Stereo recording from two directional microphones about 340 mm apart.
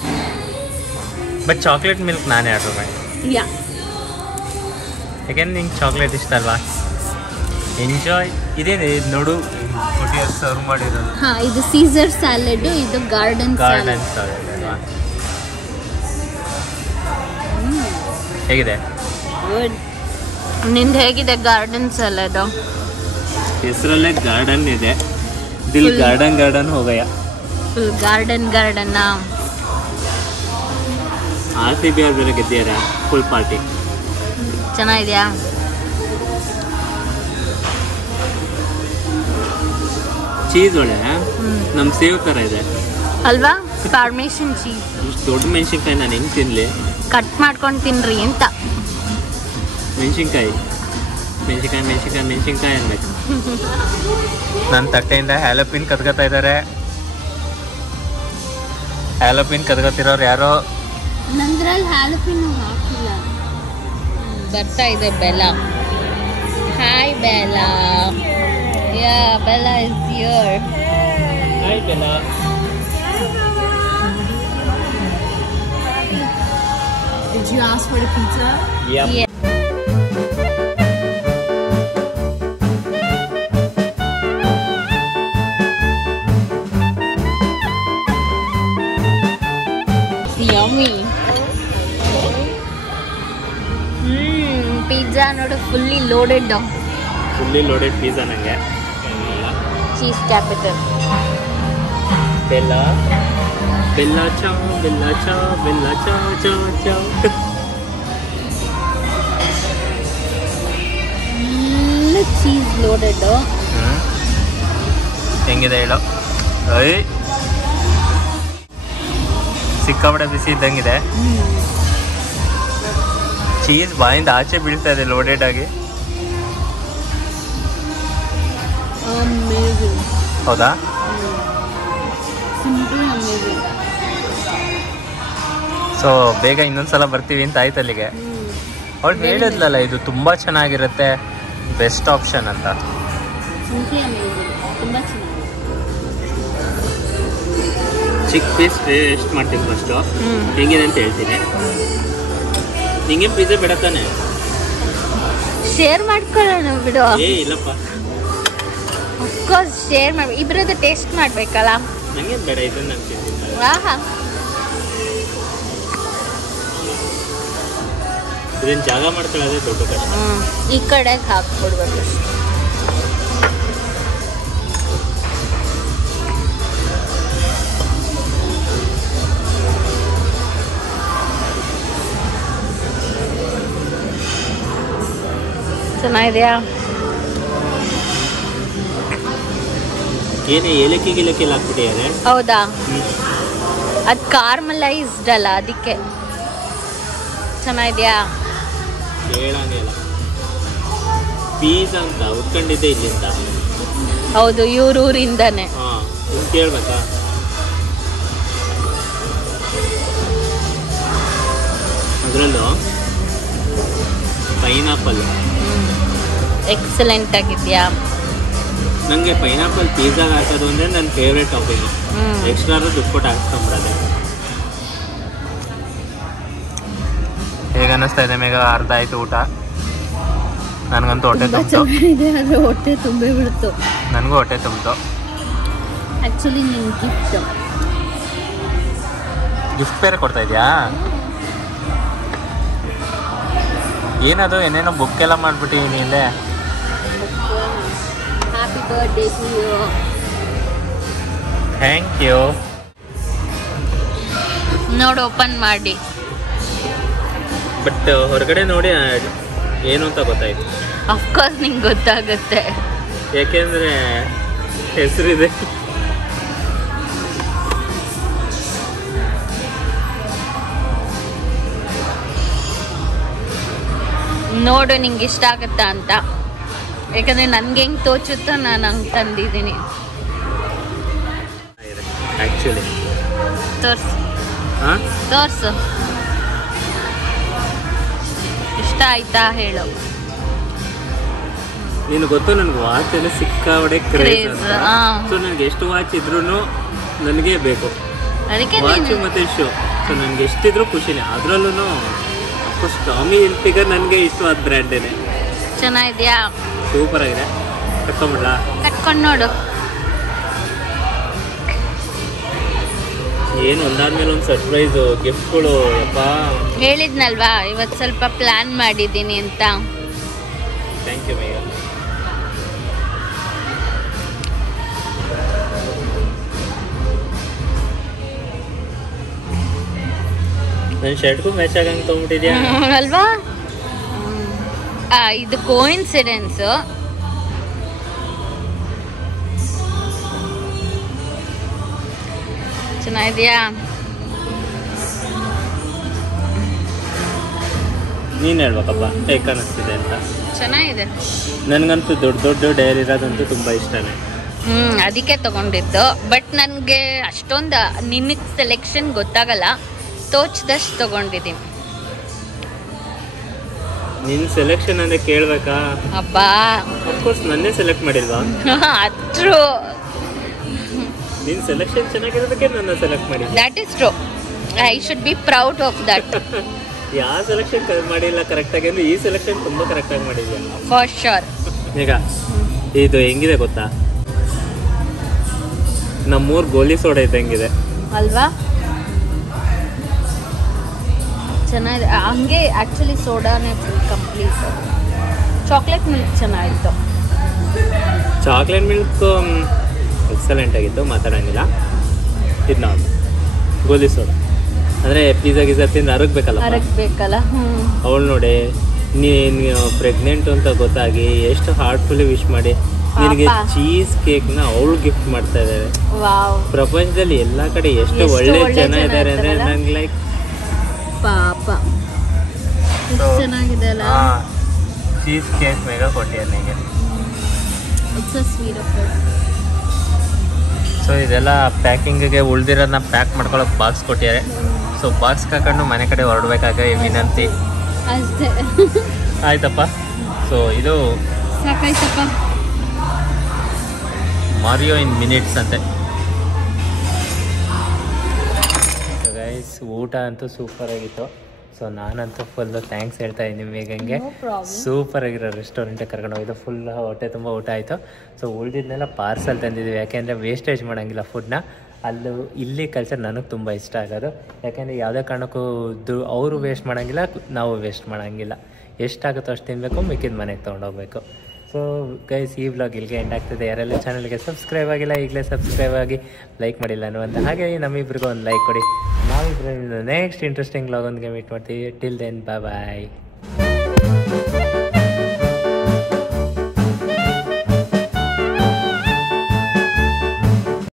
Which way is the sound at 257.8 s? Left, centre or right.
Centre.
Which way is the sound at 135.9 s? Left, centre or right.
Centre.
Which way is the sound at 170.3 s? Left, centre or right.
Centre.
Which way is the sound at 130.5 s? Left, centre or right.
Centre.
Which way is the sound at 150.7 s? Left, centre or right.
Right.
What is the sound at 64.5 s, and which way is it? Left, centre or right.
Speech, centre.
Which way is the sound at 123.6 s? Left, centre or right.
Centre.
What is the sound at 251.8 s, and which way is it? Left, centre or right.
Speech, centre.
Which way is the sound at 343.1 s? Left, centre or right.
Centre.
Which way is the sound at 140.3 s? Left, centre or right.
Centre.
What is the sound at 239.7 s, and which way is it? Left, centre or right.
Speech, centre.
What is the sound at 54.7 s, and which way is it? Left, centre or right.
Speech, centre.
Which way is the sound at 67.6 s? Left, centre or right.
Centre.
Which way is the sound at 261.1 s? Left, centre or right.
Centre.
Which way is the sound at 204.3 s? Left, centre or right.
Centre.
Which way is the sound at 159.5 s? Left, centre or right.
Centre.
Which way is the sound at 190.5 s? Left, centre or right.
Centre.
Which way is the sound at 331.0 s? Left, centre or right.
Centre.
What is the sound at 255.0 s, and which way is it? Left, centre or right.
Speech, centre.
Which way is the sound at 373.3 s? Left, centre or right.
Centre.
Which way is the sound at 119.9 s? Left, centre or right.
Centre.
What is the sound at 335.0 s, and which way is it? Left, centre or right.
Speech, centre.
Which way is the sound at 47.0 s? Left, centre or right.
Centre.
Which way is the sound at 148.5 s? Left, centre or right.
Centre.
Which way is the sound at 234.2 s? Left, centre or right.
Centre.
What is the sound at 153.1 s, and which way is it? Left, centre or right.
A woman's voice, centre.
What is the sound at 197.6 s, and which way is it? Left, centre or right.
Speech, centre.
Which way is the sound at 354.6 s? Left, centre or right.
Centre.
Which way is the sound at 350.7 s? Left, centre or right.
Centre.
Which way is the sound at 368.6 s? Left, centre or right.
Centre.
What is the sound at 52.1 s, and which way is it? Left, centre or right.
Speech, centre.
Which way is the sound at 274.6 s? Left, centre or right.
Centre.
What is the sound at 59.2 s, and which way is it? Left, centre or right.
Speech, centre.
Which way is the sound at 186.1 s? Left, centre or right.
Centre.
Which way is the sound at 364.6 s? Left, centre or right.
Centre.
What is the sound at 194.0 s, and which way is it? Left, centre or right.
Speech, centre.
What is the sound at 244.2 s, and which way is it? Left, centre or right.
Speech, centre.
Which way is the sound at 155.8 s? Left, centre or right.
Centre.